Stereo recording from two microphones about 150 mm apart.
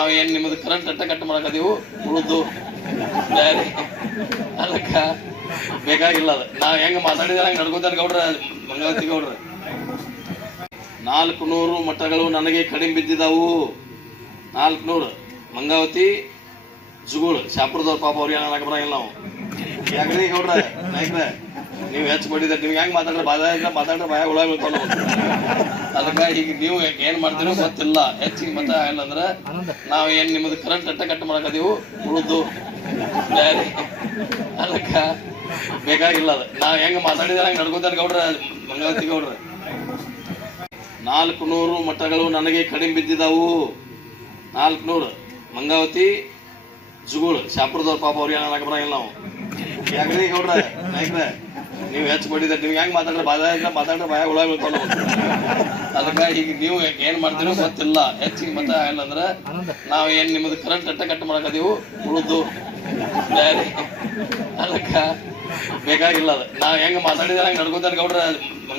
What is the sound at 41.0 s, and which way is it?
Speech, 25° left (ahead or behind).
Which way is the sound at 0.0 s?
30° left (ahead or behind).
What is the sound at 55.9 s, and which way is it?
Speech, 20° left (ahead or behind).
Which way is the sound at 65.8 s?
20° left (ahead or behind).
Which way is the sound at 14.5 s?
15° left (ahead or behind).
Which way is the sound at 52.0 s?
25° left (ahead or behind).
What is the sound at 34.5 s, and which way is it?
Speech, 25° left (ahead or behind).